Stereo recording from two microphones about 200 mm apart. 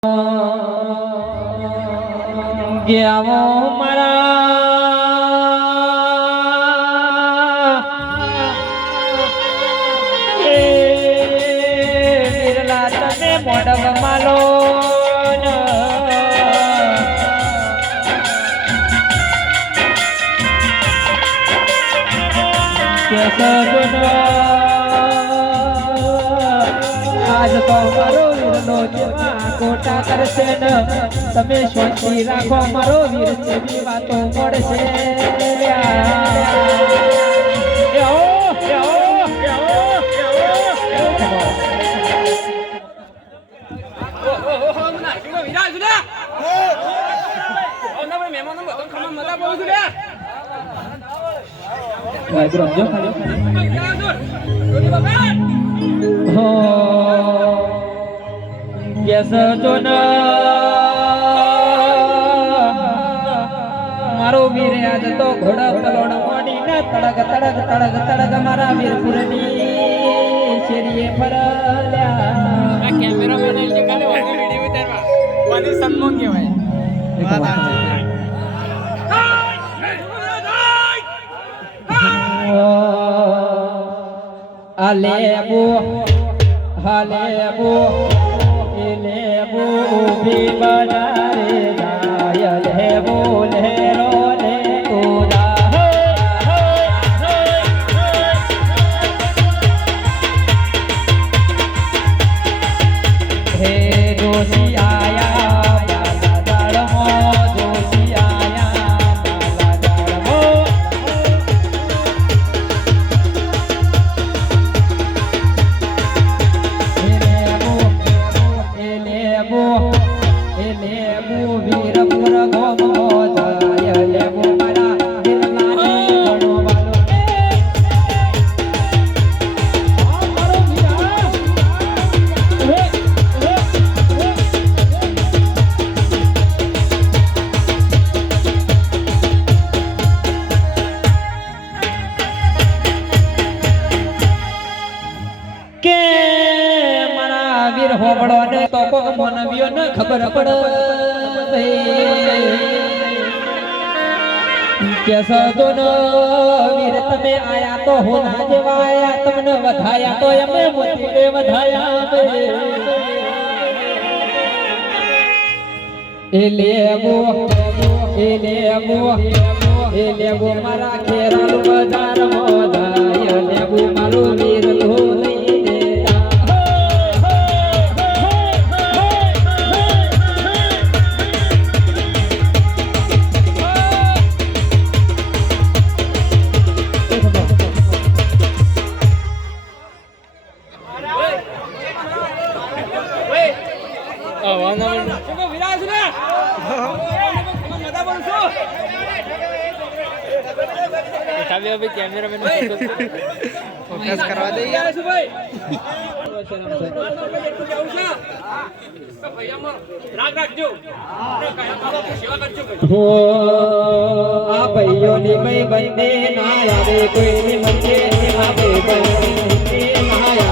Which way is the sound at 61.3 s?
20° right (ahead or behind).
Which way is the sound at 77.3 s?
Centre (ahead or behind).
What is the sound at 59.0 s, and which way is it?
Music, 10° right (ahead or behind).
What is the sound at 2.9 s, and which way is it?
Music, 10° right (ahead or behind).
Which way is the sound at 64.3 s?
15° right (ahead or behind).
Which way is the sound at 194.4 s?
30° right (ahead or behind).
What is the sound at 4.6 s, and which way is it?
Music, 15° right (ahead or behind).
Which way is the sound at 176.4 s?
50° left (ahead or behind).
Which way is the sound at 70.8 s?
5° right (ahead or behind).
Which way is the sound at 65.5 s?
5° left (ahead or behind).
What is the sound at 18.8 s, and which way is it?
Music, centre (ahead or behind).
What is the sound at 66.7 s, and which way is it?
Speech, centre (ahead or behind).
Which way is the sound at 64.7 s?
5° left (ahead or behind).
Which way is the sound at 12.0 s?
5° left (ahead or behind).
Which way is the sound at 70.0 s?
10° right (ahead or behind).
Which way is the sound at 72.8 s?
20° right (ahead or behind).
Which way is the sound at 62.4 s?
10° right (ahead or behind).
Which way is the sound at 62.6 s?
5° left (ahead or behind).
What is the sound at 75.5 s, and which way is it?
Speech, 15° right (ahead or behind).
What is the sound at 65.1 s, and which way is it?
Music, 10° right (ahead or behind).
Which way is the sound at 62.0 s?
Centre (ahead or behind).